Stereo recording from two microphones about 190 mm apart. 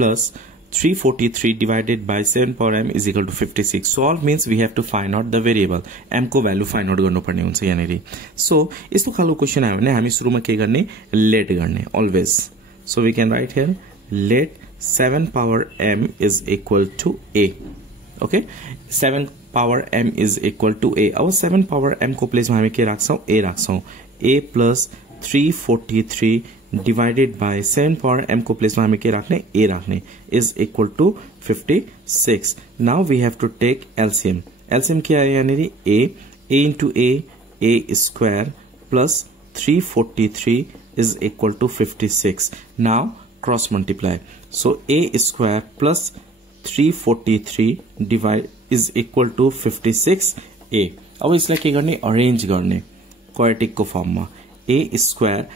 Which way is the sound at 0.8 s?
45° right (ahead or behind).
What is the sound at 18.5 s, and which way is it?
Speech, 40° right (ahead or behind).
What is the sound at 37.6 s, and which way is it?
Speech, 40° right (ahead or behind).